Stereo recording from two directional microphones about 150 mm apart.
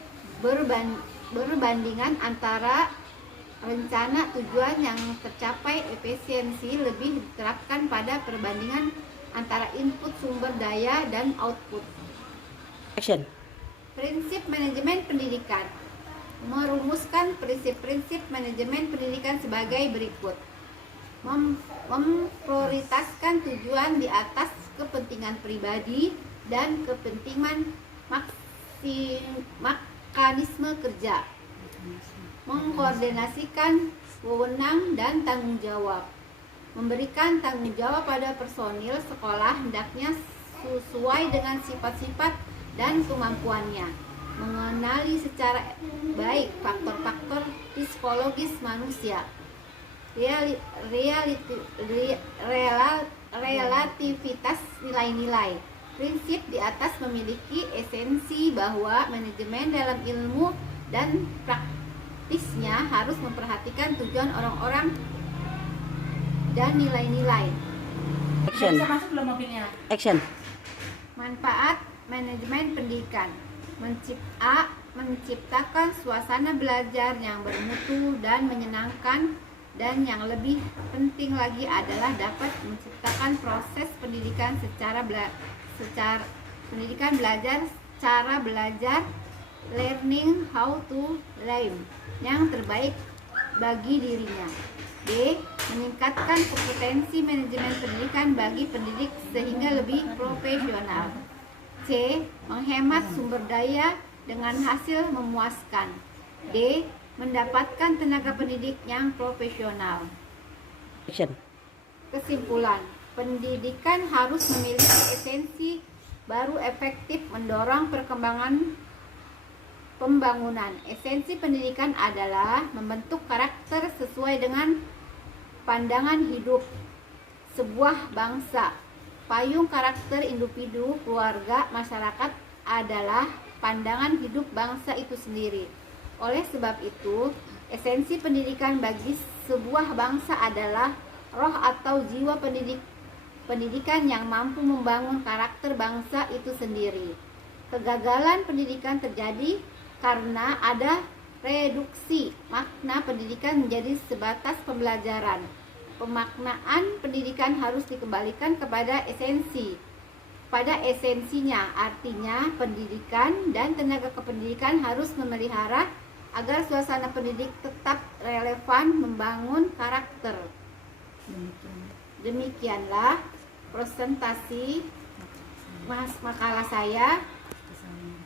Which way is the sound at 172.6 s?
25° right (ahead or behind).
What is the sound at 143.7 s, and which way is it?
A woman's voice, 25° right (ahead or behind).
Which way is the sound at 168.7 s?
25° right (ahead or behind).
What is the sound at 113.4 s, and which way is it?
A woman's voice, 25° right (ahead or behind).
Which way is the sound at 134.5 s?
25° right (ahead or behind).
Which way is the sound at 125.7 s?
25° right (ahead or behind).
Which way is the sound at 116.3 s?
25° right (ahead or behind).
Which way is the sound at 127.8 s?
25° right (ahead or behind).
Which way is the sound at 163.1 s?
25° right (ahead or behind).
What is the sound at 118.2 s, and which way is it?
A woman's voice, 25° right (ahead or behind).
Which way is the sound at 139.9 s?
25° right (ahead or behind).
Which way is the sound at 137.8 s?
25° right (ahead or behind).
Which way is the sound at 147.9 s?
25° right (ahead or behind).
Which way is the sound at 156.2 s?
25° right (ahead or behind).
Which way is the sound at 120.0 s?
25° right (ahead or behind).